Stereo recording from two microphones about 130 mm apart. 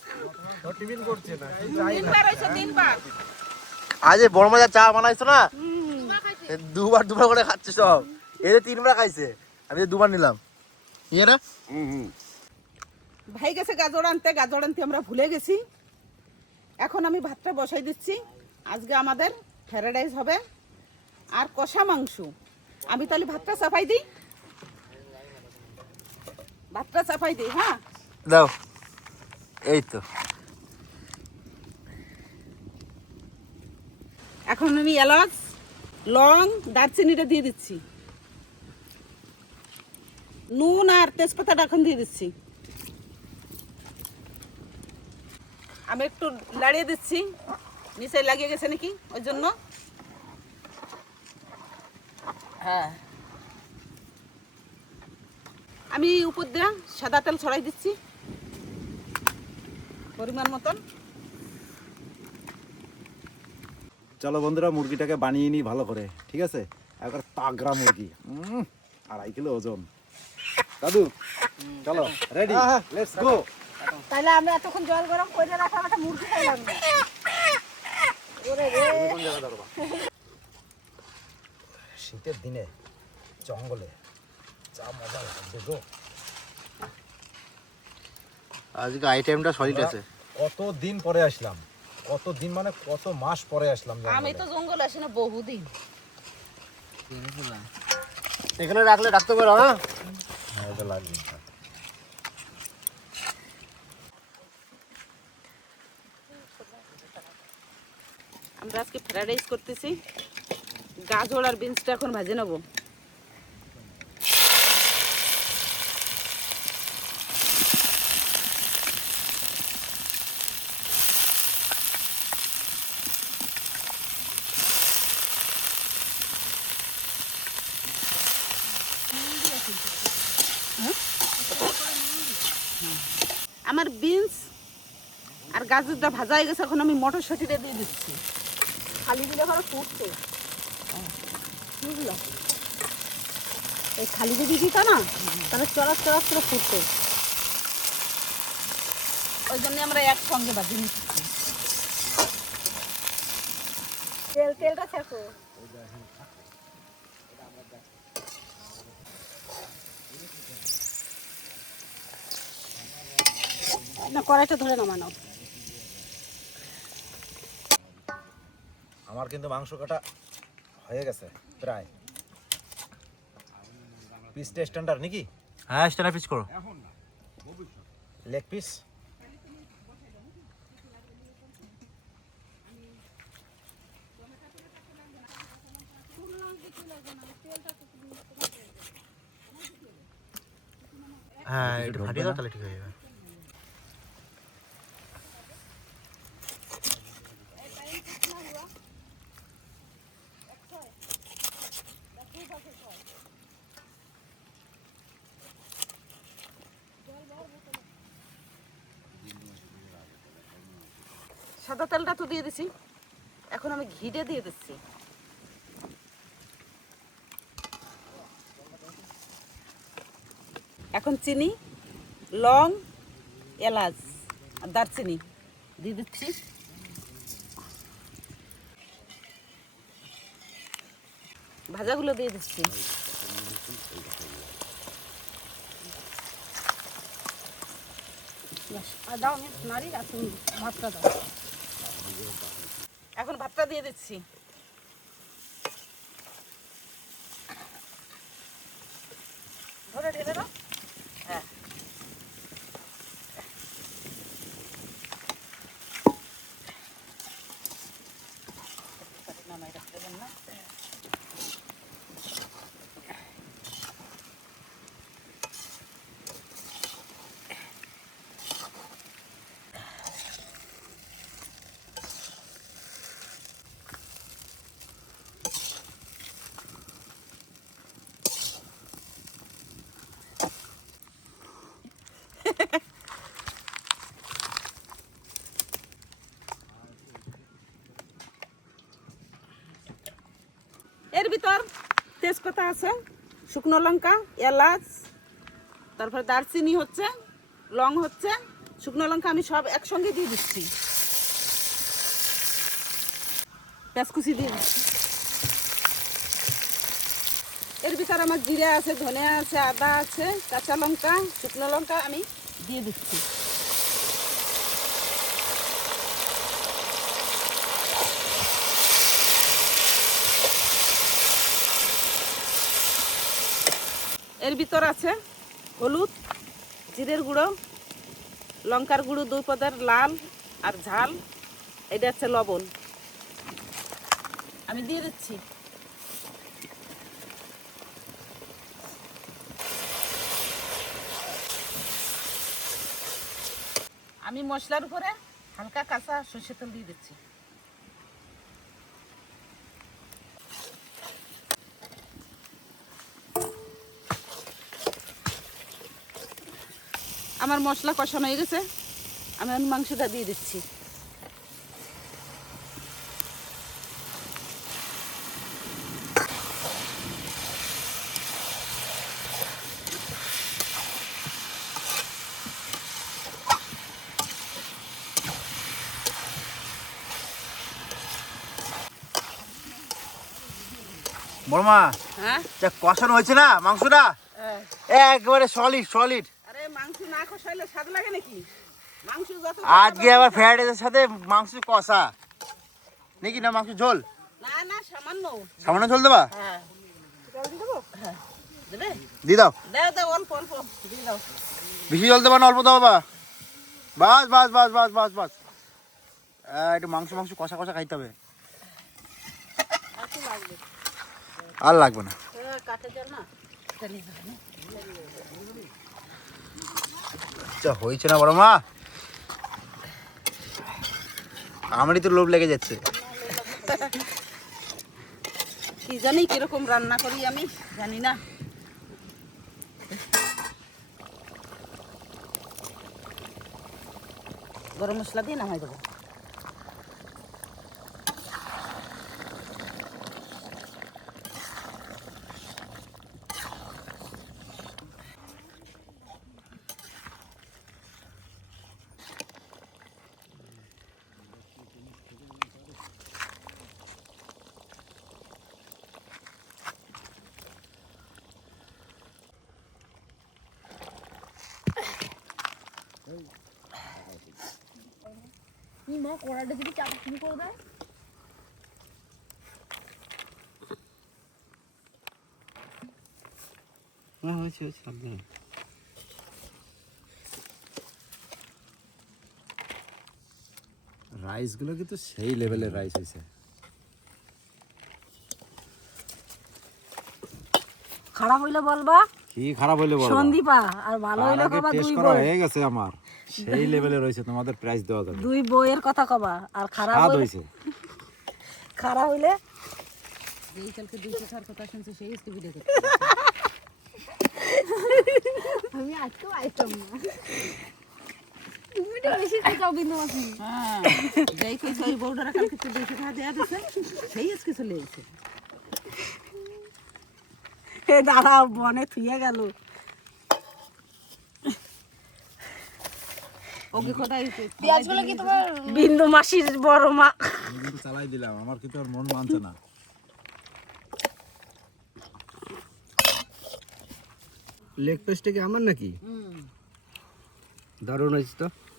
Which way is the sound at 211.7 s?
5° right (ahead or behind).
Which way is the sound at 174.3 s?
Centre (ahead or behind).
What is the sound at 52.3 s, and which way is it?
Speech, 25° right (ahead or behind).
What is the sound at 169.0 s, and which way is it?
Speech, 5° right (ahead or behind).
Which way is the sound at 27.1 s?
10° right (ahead or behind).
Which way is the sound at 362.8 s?
Centre (ahead or behind).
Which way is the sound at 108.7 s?
5° right (ahead or behind).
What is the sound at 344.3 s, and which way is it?
Speech, centre (ahead or behind).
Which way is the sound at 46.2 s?
55° right (ahead or behind).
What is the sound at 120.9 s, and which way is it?
Frying, 15° right (ahead or behind).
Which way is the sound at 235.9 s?
15° right (ahead or behind).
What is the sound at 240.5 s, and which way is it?
Stir, 5° right (ahead or behind).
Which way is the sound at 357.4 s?
Centre (ahead or behind).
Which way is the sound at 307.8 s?
35° left (ahead or behind).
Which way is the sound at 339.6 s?
Centre (ahead or behind).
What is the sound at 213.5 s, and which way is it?
Speech, 5° right (ahead or behind).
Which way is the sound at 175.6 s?
15° right (ahead or behind).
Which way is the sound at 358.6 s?
65° right (ahead or behind).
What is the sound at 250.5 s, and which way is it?
Horse, 65° right (ahead or behind).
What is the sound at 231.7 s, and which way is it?
Speech, centre (ahead or behind).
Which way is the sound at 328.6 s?
5° right (ahead or behind).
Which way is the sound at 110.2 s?
75° right (ahead or behind).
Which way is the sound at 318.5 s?
5° right (ahead or behind).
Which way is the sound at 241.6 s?
5° right (ahead or behind).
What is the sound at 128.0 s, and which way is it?
Frying, 15° right (ahead or behind).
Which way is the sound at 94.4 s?
35° right (ahead or behind).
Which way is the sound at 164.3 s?
40° left (ahead or behind).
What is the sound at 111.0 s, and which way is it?
Speech, 5° right (ahead or behind).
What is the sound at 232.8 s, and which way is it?
Frying, 15° right (ahead or behind).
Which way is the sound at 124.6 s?
20° right (ahead or behind).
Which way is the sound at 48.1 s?
Centre (ahead or behind).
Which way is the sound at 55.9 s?
5° right (ahead or behind).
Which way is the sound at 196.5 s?
15° right (ahead or behind).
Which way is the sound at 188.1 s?
10° right (ahead or behind).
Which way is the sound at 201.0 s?
20° right (ahead or behind).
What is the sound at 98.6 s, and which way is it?
Speech, 35° right (ahead or behind).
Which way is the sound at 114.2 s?
10° right (ahead or behind).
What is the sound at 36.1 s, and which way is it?
Speech, 45° left (ahead or behind).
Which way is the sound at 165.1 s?
70° right (ahead or behind).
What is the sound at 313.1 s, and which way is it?
Steam, centre (ahead or behind).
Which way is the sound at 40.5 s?
80° left.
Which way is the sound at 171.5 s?
5° right (ahead or behind).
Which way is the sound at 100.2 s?
90° right.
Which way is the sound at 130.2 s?
5° right (ahead or behind).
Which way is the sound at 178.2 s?
Centre (ahead or behind).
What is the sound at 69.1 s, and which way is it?
Speech, 20° left (ahead or behind).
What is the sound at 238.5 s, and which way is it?
Frying, 5° right (ahead or behind).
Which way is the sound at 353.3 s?
25° left (ahead or behind).